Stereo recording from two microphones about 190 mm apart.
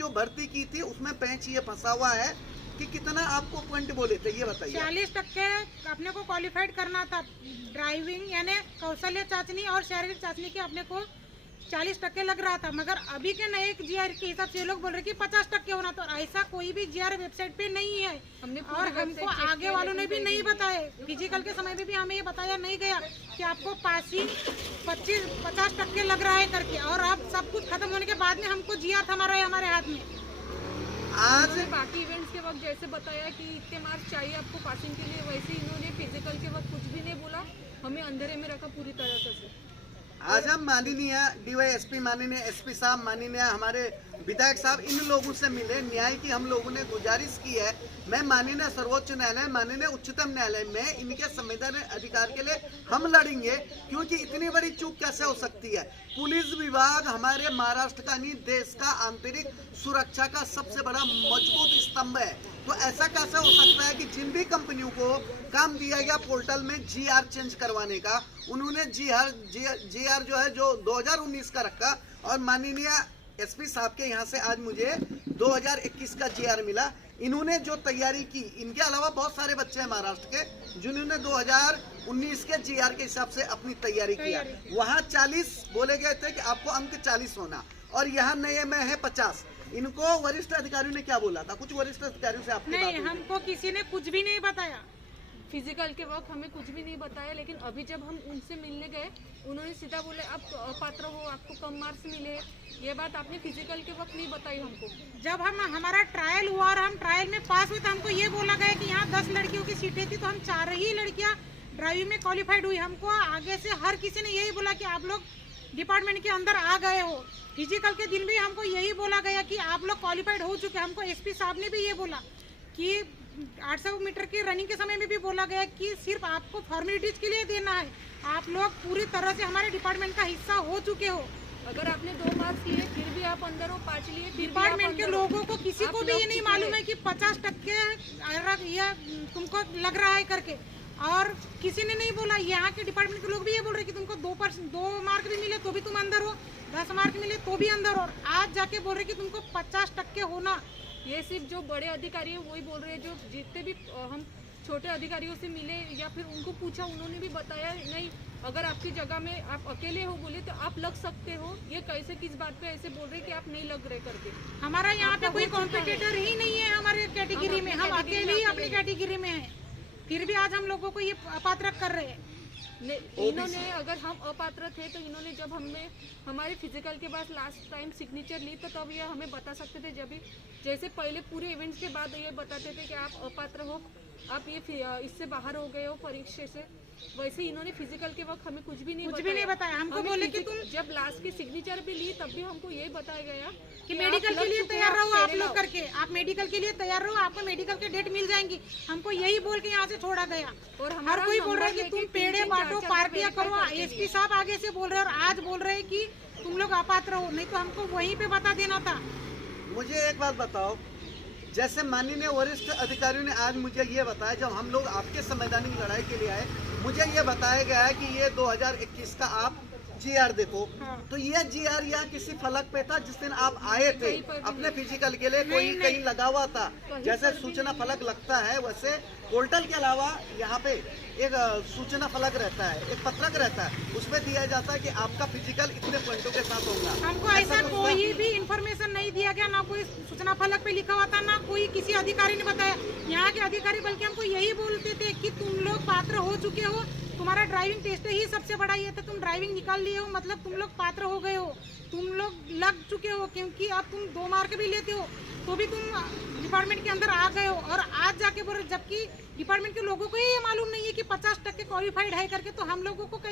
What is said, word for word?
जो भर्ती की थी उसमें पेंच ये फंसा हुआ है कि कितना आपको पॉइंट बोले थे, ये बताइए। चालीस टक्के अपने को क्वालिफाइड करना था, ड्राइविंग यानी कौशल्य चाचनी और शारीरिक चाचनी की अपने को चालीस टक्के लग रहा था, मगर अभी के नए जीआर के हिसाब से लोग बोल रहे कि पचास टक्के होना, तो ऐसा कोई भी जीआर वेबसाइट पे नहीं है। हमने और हमको आगे वालों ने भी नहीं बताया, फिजिकल के समय में भी हमें ये बताया नहीं गया कि आपको पासिंग पच्चीस पचास टक्के लग रहा है करके, और अब सब कुछ खत्म होने के बाद में हमको जीआर थमा रहा है हमारे हाथ में। आज बाकी इवेंट्स के वक्त जैसे बताया कि इतने मार्क्स चाहिए आपको पासिंग के लिए, वैसे इन्होंने फिजिकल के वक्त कुछ भी नहीं बोला, हमें अंधेरे में रखा पूरी तरह से। आज हम माननीय डीवाईएसपी, माननीय एसपी साहब, माननीय हमारे विधायक साहब, इन लोगों से मिले, न्याय की हम लोगों ने गुजारिश की है। मैं माननीय सर्वोच्च न्यायालय, माननीय उच्चतम न्यायालय में इनके संवैधानिक अधिकार के लिए हम लड़ेंगे, क्योंकि इतनी बड़ी चूक कैसे हो सकती है। पुलिस विभाग हमारे महाराष्ट्र का नहीं, देश का आंतरिक सुरक्षा का सबसे बड़ा मजबूत स्तंभ है, तो ऐसा कैसे हो सकता है कि जिन भी कंपनियों को काम दिया गया पोर्टल में जीआर चेंज करवाने का, उन्होंने जीआर जीआर जो है जो दो हज़ार उन्नीस का रखा, और माननीय एसपी साहब के यहाँ से आज मुझे दो हज़ार इक्कीस का जीआर मिला। इन्होंने जो तैयारी की, इनके अलावा बहुत सारे बच्चे हैं महाराष्ट्र के जिन्होंने दो हज़ार उन्नीस के जीआर के हिसाब से अपनी तैयारी किया। वहाँ चालीस बोले गए थे कि आपको अंक चालीस होना, और यहाँ नए में है पचास। इनको वरिष्ठ अधिकारियों ने क्या बोला था? कुछ वरिष्ठ अधिकारियों से आपने नहीं, हमको किसी ने कुछ भी नहीं बताया। फिजिकल के वक्त हमें कुछ भी नहीं बताया, लेकिन अभी जब हम उनसे मिलने गए, उन्होंने सीधा बोले आप अपात्र हो, आपको कम मार्क्स मिले। ये बात आपने फिजिकल के वक्त नहीं बताई हमको। जब हम हमारा ट्रायल हुआ और हम ट्रायल में पास हुए, तो हमको ये बोला गया कि यहाँ दस लड़कियों की सीटें थी, तो हम चार ही लड़कियाँ ड्राइविंग में क्वालिफाइड हुई। हमको आगे से हर किसी ने यही बोला कि आप लोग डिपार्टमेंट के अंदर आ गए हो। फिजिकल के दिन भी हमको यही बोला गया कि आप लोग क्वालिफाइड हो चुके। हमको एसपी साहब ने भी ये बोला कि आठ सौ मीटर की रनिंग के समय में भी बोला गया कि सिर्फ आपको फॉर्मेलिटीज के लिए देना है, आप लोग पूरी तरह से हमारे डिपार्टमेंट का हिस्सा हो चुके हो। अगर आपने दो मार्क्स लिए फिर भी आप अंदर हो, पाँच लिए डिपार्टमेंट के लोगों को किसी को भी ये नहीं मालूम है कि पचास टक्के या तुमको लग रहा है करके, और किसी ने नहीं बोला। यहाँ के डिपार्टमेंट के लोग भी ये बोल रहे कि तुमको दो परसेंट दो मार्क भी मिले तो भी तुम अंदर हो, दस मार्क मिले तो भी अंदर हो, और आज जाके बोल रहे कि तुमको पचास टक्के होना। ये सिर्फ जो बड़े अधिकारी है वही बोल रहे हैं। जो जितने भी हम छोटे अधिकारियों से मिले या फिर उनको पूछा, उन्होंने भी बताया नहीं, अगर आपकी जगह में आप अकेले हो बोले तो आप लग सकते हो। ये कैसे किस बात पे ऐसे बोल रहे कि आप नहीं लग रहे करके? हमारा यहाँ पे कोई कॉम्पिटिटर ही नहीं है हमारे कैटेगरी में, हम अकेले ही अपनी कैटेगरी में हैं, फिर भी आज हम लोगों को ये अपात्र कर रहे हैं। इन्होंने अगर हम अपात्र थे तो इन्होंने जब हमने हमारे फिजिकल के बाद लास्ट टाइम सिग्नेचर ली, तो तब ये हमें बता सकते थे। जब भी जैसे पहले पूरे इवेंट्स के बाद ये बताते थे कि आप अपात्र हो, आप ये इससे बाहर हो गए हो परीक्षा से, वैसे इन्होंने फिजिकल के वक्त हमें कुछ भी नहीं कुछ भी नहीं बताया। हमको बोले कि तुम जब लास्ट की सिग्नेचर भी ली तब भी हमको यही बताया गया कि मेडिकल के लिए तैयार रहो आप लोग करके, आप मेडिकल के लिए तैयार रहो, आपको मेडिकल के डेट मिल जाएंगी। हमको यही बोल के यहाँ से छोड़ा गया, और हर कोई बोल रहा है कि तुम पेड़े बांटो, पार्टियां करो। एसपी साहब आगे से बोल रहे हैं और आज बोल रहे हैं कि तुम लोग अपात्र हो, नहीं तो हमको वहीं पे बता देना था। मुझे एक बात बताओ, जैसे माननीय वरिष्ठ अधिकारियों ने आज मुझे ये बताया, जब हम लोग आपके संवैधानिक लड़ाई के लिए आए, मुझे ये बताया गया है कि ये दो हज़ार इक्कीस का आप जीआर देखो। हाँ। तो ये जीआर यहाँ किसी फलक पे था जिस दिन आप आए थे अपने फिजिकल के लिए, कोई कहीं लगा हुआ था, जैसे सूचना फलक लगता है वैसे पोर्टल के अलावा यहाँ पे एक सूचना फलक रहता है, एक पत्रक रहता है, उसमें दिया जाता है कि आपका फिजिकल इतने पॉइंटों के साथ होगा। हमको ऐसा कोई भी इंफॉर्मेशन नहीं दिया गया, ना कोई सूचना फलक पे लिखा हुआ था, ना कोई किसी अधिकारी ने बताया। यहाँ के अधिकारी बल्कि हमको यही बोलते थे कि तुम लोग पात्र हो चुके हो, तुम्हारा ड्राइविंग टेस्ट ही सबसे बड़ा ये था, तुम ड्राइविंग निकाल लिए हो, मतलब तुम लोग पात्र हो गए हो, तुम लोग लग चुके हो, क्योंकि अब तुम दो मार्क भी लेते हो तो भी तुम डिपार्टमेंट के अंदर आ गए हो। और आज जाके बोल रहे, जबकि डिपार्टमेंट के लोगों को ही ये मालूम नहीं है कि पचास टक्के क्वालिफाइड है करके, तो हम लोगों को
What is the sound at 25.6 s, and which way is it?
Speech, 5° right (ahead or behind).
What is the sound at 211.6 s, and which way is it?
A man's voice, 20° right (ahead or behind).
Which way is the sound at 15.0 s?
10° right (ahead or behind).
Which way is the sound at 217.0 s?
15° right (ahead or behind).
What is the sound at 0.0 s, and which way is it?
Speech, 20° right (ahead or behind).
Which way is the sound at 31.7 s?
15° left (ahead or behind).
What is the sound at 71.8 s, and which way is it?
A man's voice, 15° right (ahead or behind).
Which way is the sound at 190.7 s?
15° left (ahead or behind).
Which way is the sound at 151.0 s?
10° left (ahead or behind).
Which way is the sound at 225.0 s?
20° right (ahead or behind).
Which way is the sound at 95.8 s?
10° left (ahead or behind).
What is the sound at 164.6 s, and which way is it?
Speech, 5° right (ahead or behind).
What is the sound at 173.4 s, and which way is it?
A woman's voice, 15° left (ahead or behind).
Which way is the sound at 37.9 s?
10° left (ahead or behind).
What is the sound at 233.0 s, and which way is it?
Speech, 15° right (ahead or behind).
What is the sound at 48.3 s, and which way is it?
A man's voice, 20° right (ahead or behind).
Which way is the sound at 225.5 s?
5° right (ahead or behind).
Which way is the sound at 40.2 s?
20° right (ahead or behind).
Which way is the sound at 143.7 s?
5° right (ahead or behind).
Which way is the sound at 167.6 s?
5° left (ahead or behind).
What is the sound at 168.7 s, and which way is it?
A woman's voice, 5° right (ahead or behind).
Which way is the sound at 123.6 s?
5° right (ahead or behind).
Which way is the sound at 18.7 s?
5° left (ahead or behind).